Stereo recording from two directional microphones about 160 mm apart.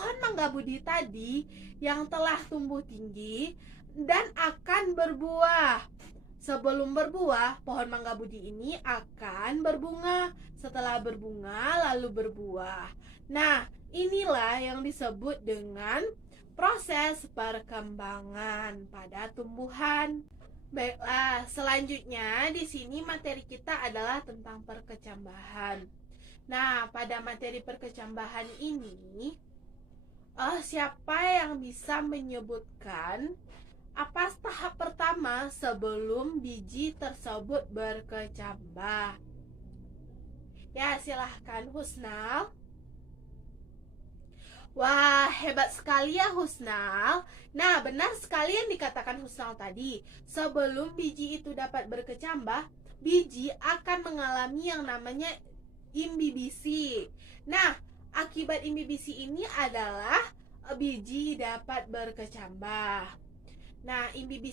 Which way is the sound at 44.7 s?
15° left (ahead or behind).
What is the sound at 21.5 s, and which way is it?
A woman's voice, 15° left (ahead or behind).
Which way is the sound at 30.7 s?
15° left (ahead or behind).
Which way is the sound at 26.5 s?
15° left (ahead or behind).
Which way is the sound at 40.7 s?
15° left (ahead or behind).